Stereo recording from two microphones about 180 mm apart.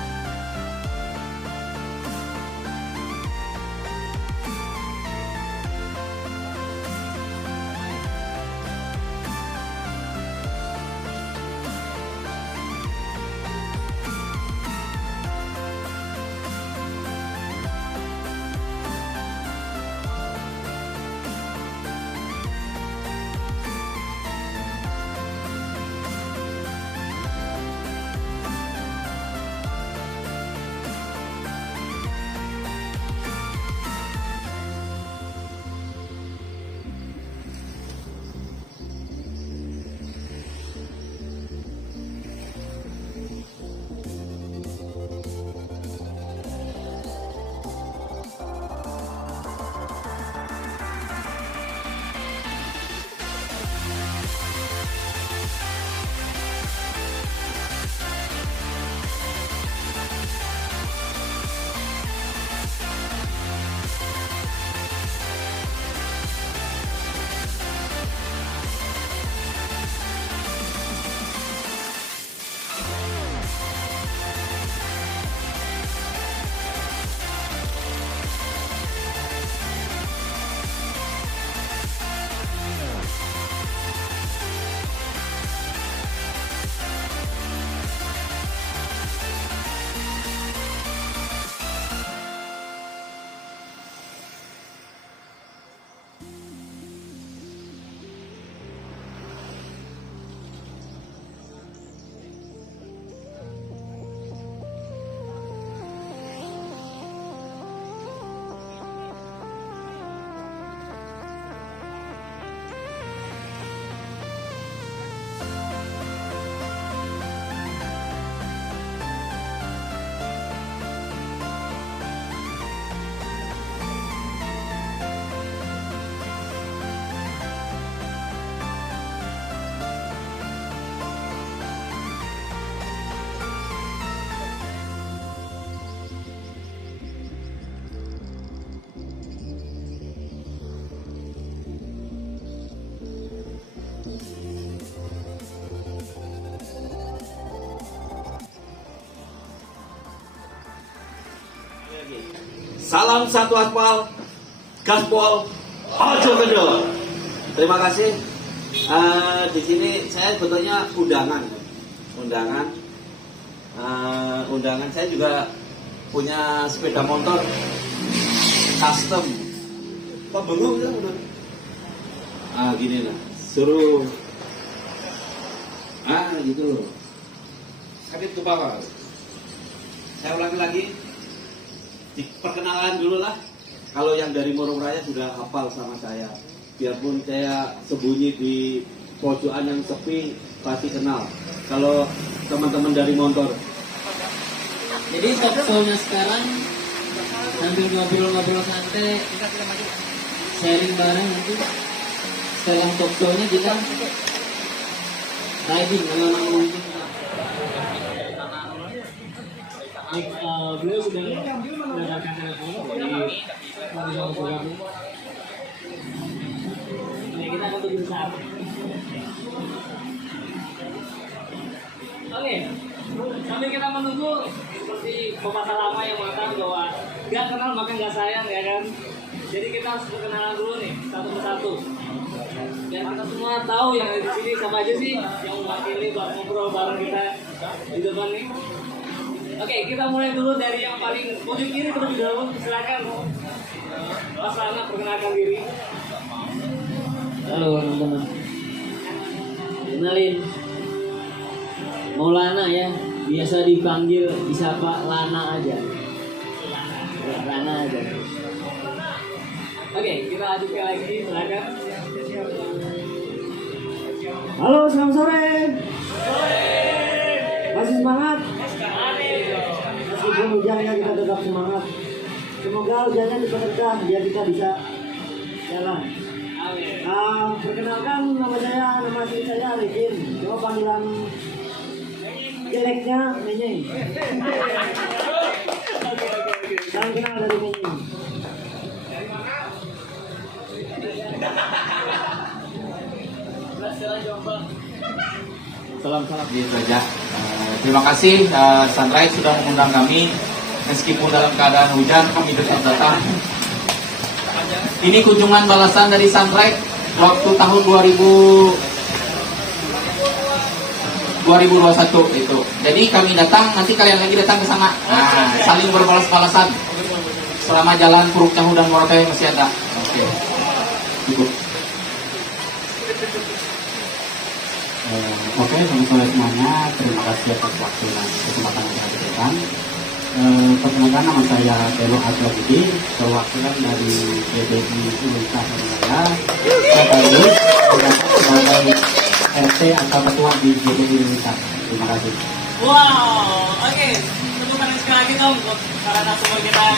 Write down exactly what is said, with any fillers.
Salam satu aspal, gaspol, ojo kendor. Terima kasih. Uh, di sini saya sebetulnya undangan, undangan, uh, undangan. Saya juga punya sepeda motor custom. Kok bengong ya udah? Ah gini lah, suruh. Ah gitu loh. Sakit kepala. Saya ulangi lagi, diperkenalan dulu lah. Kalau yang dari Murung Raya sudah hafal sama saya. Biarpun saya sembunyi di pojokan yang sepi, pasti kenal. Kalau teman-teman dari Montor. Jadi talk show-nya sekarang sambil ngobrol-ngobrol santai, sharing bareng nanti. Setelah talk show-nya kita riding kalau mungkin. Baik, uh, beliau sudah mendapatkan telepon dari Komisi Program. Oke, kita akan tunggu saat. Oke, sambil kita menunggu seperti pepatah lama yang mengatakan bahwa gak kenal maka gak sayang, ya kan? Jadi kita harus berkenalan dulu nih satu persatu. Dan kita semua tahu yang ada di sini siapa aja sih yang mewakili buat ngobrol bareng kita di depan nih. Oke, kita mulai dulu dari yang paling pojok kiri terlebih dahulu. Silakan Mas Rana perkenalkan diri. Halo teman-teman. Kenalin, Maulana ya, biasa dipanggil disapa Lana aja. Lana aja. Oke, kita lanjutkan lagi. Silakan. Halo, selamat sore. Sore. Masih semangat? Meskipun hujan ya, kita tetap semangat. Semoga hujannya cepat reda biar kita bisa jalan. Amin. Uh, perkenalkan nama saya, nama asli saya Arifin. Coba panggilan jeleknya Menyeng. Salam kenal dari Menyeng. Salam-salam gitu saja. Uh, terima kasih uh, Sunrise sudah mengundang kami meskipun dalam keadaan hujan kami tetap datang. Ini kunjungan balasan dari Sunrise waktu tahun dua ribu dua puluh satu itu. Jadi kami datang, nanti kalian lagi datang ke sana. Nah, saling berbalas-balasan selama jalan Puruk Cahu dan Morotai masih ada. Oke. Okay. Cukup. Uh, Oke, okay, selamat sore semuanya. Terima kasih atas waktu dan kesempatan yang saya berikan. Uh, perkenalkan nama saya Delo Adlabudi, perwakilan dari P B I Indonesia Raya. Saya tadi sebagai R T atau ketua di P B I Indonesia. Terima kasih. Wow, oke. Okay. Tepuk tangan sekali lagi dong untuk para narasumber kita.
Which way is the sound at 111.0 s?
5° right (ahead or behind).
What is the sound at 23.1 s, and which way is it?
Music, centre (ahead or behind).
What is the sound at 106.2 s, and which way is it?
Music, 50° left (ahead or behind).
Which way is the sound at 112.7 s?
5° right (ahead or behind).